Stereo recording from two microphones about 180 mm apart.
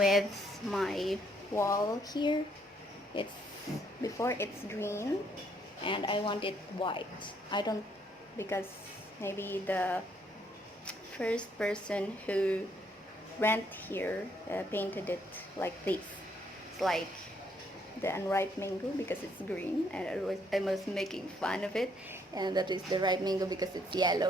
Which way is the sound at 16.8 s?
Centre (ahead or behind).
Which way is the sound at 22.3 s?
20° right (ahead or behind).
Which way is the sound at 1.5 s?
15° left (ahead or behind).